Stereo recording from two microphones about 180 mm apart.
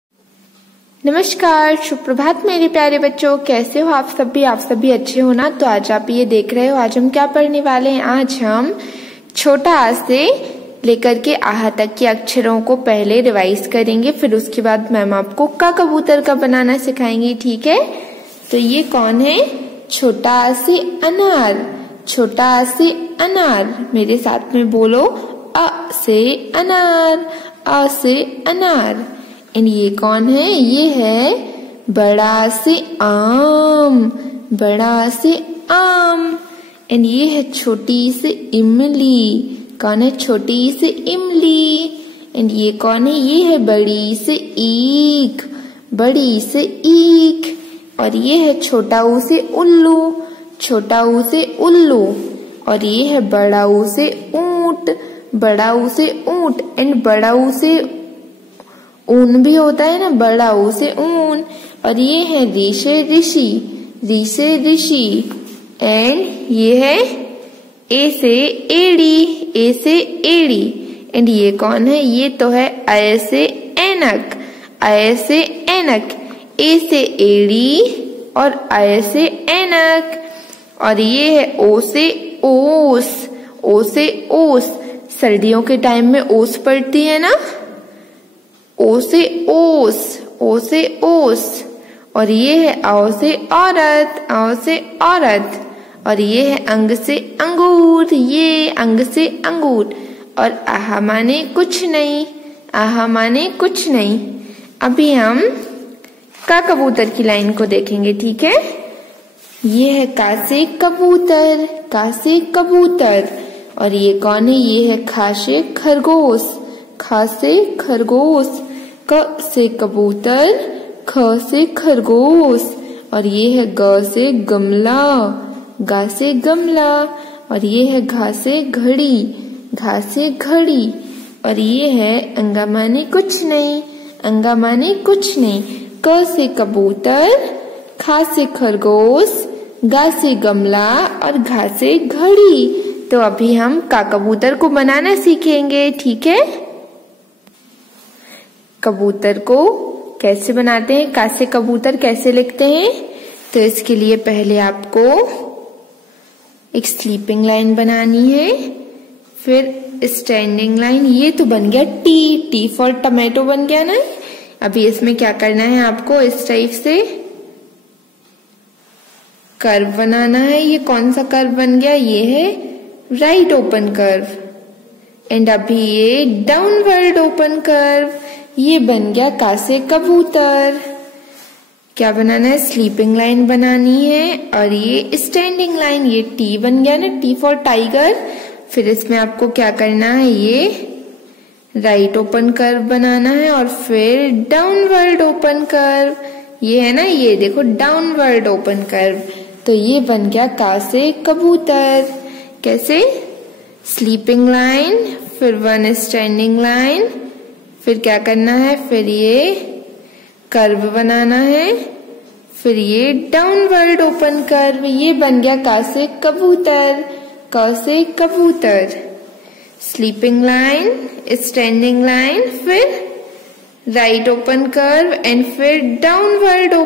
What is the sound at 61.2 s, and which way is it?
A woman's voice, 35° left (ahead or behind).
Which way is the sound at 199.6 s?
25° left (ahead or behind).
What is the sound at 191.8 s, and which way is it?
A woman's voice, 55° left (ahead or behind).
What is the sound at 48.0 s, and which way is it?
A woman's voice, 35° left (ahead or behind).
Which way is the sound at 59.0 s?
20° left (ahead or behind).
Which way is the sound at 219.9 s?
50° left (ahead or behind).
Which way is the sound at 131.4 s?
35° left (ahead or behind).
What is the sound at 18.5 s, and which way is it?
A woman's voice, 35° left (ahead or behind).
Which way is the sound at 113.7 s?
35° left (ahead or behind).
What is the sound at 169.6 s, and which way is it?
A woman's voice, 45° left (ahead or behind).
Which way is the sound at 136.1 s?
30° left (ahead or behind).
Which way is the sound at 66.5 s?
Centre (ahead or behind).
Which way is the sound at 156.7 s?
40° left (ahead or behind).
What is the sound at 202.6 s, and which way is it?
A woman's voice, 65° left (ahead or behind).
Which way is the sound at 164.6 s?
60° left (ahead or behind).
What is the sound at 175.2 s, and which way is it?
A woman's voice, 50° left (ahead or behind).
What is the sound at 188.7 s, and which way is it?
A woman's voice, 55° left (ahead or behind).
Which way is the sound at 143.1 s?
5° left (ahead or behind).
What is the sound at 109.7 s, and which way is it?
Speech, 35° left (ahead or behind).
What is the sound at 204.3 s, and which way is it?
A woman's voice, 60° left (ahead or behind).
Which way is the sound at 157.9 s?
55° left (ahead or behind).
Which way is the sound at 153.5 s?
45° left (ahead or behind).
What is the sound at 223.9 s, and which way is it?
A woman's voice, 50° left (ahead or behind).